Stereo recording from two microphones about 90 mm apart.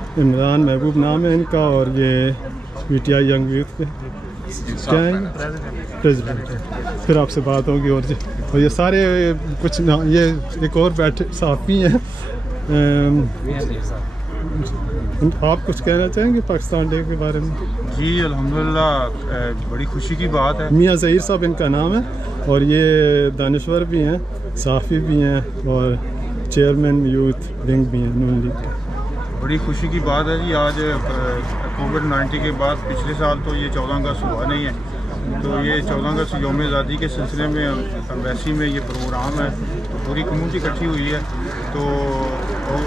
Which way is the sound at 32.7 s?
10° left (ahead or behind).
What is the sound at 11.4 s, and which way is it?
Speech, 30° left (ahead or behind).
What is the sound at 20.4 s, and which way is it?
Speech, 10° left (ahead or behind).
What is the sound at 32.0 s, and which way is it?
Speech, 30° left (ahead or behind).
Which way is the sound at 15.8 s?
30° left (ahead or behind).